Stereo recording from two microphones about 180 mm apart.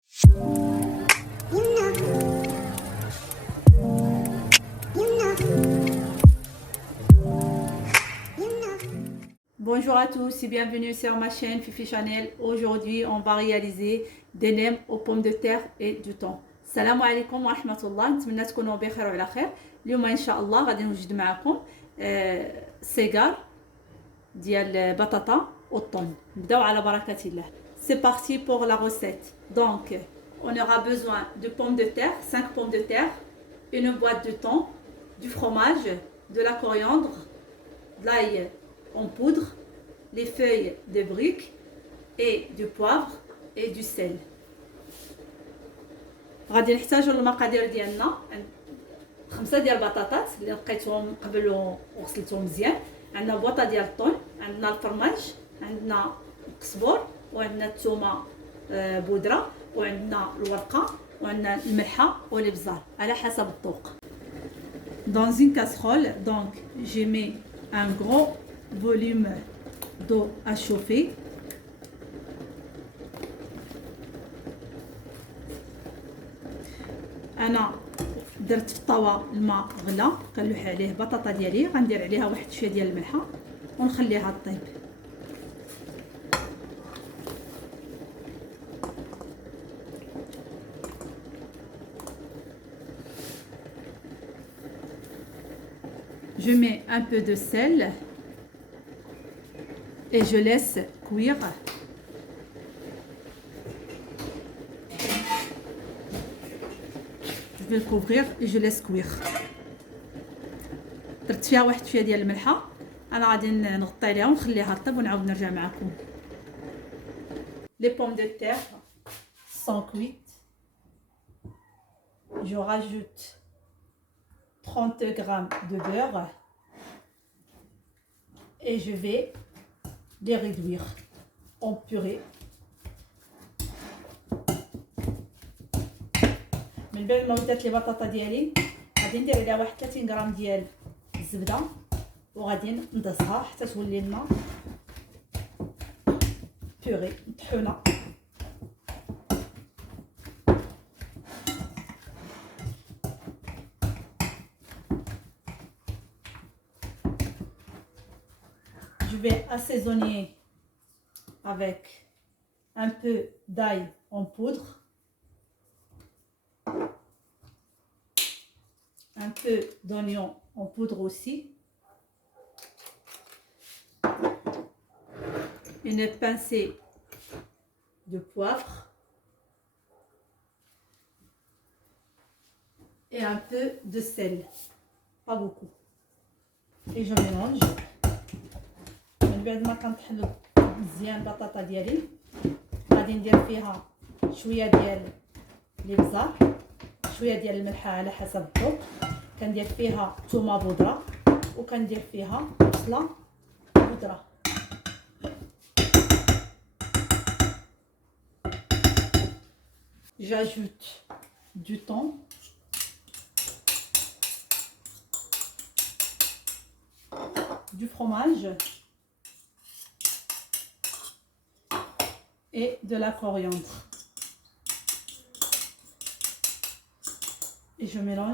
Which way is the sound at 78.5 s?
60° left (ahead or behind).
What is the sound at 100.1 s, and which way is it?
A woman's voice, 55° left (ahead or behind).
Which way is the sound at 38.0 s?
65° left (ahead or behind).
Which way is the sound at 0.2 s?
Centre (ahead or behind).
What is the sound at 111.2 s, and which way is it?
A woman's voice, 65° left (ahead or behind).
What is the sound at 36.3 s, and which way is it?
A woman's voice, 65° left (ahead or behind).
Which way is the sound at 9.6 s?
50° left (ahead or behind).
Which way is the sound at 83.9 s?
65° left (ahead or behind).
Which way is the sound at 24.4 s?
60° left (ahead or behind).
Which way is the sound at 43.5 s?
65° left (ahead or behind).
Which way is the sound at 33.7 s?
65° left (ahead or behind).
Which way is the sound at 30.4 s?
70° left (ahead or behind).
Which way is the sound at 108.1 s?
65° left (ahead or behind).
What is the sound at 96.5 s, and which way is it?
A woman's voice, 70° left (ahead or behind).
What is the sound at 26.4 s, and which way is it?
A woman's voice, 50° left (ahead or behind).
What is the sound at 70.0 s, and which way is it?
Speech, 65° left (ahead or behind).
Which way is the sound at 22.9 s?
60° left (ahead or behind).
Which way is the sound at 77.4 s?
55° left (ahead or behind).